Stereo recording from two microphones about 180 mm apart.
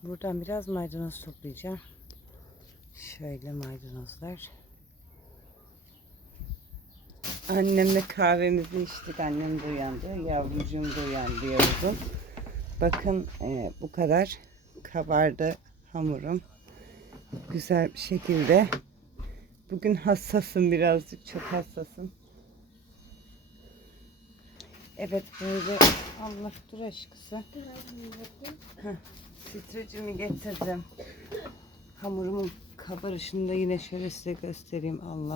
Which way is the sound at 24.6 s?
5° left (ahead or behind).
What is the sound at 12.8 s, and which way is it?
Speech, 40° right (ahead or behind).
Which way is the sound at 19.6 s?
60° right (ahead or behind).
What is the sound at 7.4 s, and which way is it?
Speech, 55° right (ahead or behind).